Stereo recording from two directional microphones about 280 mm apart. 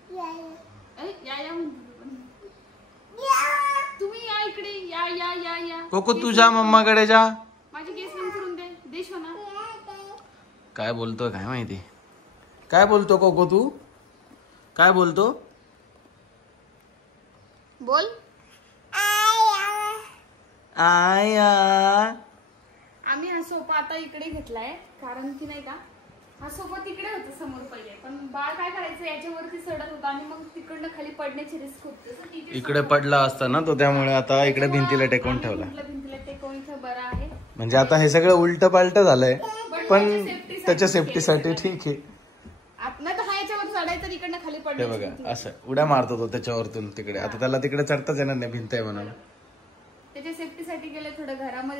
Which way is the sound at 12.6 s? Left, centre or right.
Centre.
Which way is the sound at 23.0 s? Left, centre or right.
Right.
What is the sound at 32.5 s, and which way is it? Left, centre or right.
A man's voice, centre.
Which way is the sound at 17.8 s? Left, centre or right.
Centre.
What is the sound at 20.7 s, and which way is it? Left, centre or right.
Speech, centre.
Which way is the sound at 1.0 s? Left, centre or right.
Centre.